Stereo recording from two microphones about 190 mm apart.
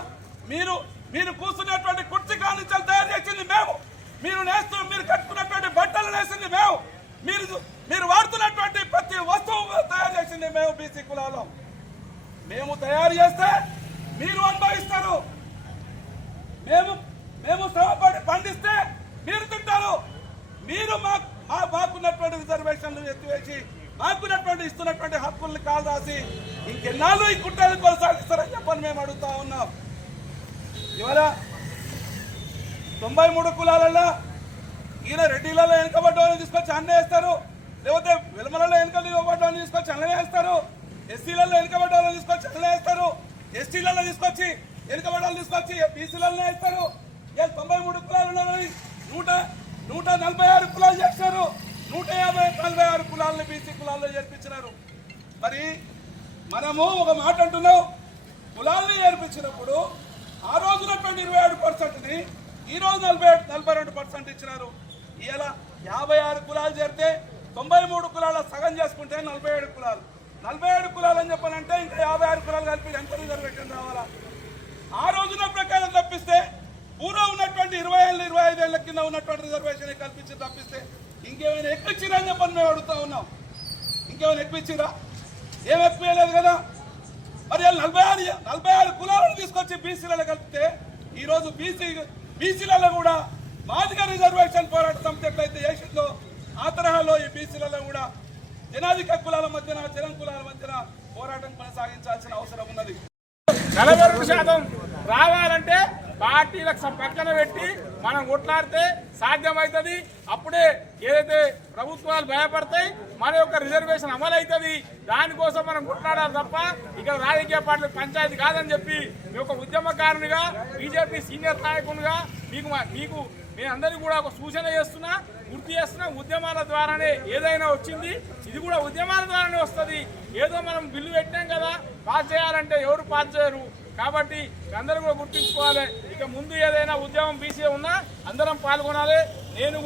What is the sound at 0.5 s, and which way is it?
A man's voice, centre (ahead or behind).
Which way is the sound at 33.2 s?
5° right (ahead or behind).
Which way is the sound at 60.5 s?
30° right (ahead or behind).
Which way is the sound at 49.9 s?
20° left (ahead or behind).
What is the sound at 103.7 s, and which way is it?
A man's voice, centre (ahead or behind).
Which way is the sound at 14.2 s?
15° left (ahead or behind).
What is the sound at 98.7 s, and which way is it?
A man's voice, centre (ahead or behind).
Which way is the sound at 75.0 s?
5° right (ahead or behind).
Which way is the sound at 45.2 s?
Centre (ahead or behind).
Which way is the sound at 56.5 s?
20° right (ahead or behind).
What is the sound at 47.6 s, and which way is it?
Vehicle, 30° left (ahead or behind).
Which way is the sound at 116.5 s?
Centre (ahead or behind).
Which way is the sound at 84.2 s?
Centre (ahead or behind).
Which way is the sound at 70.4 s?
10° left (ahead or behind).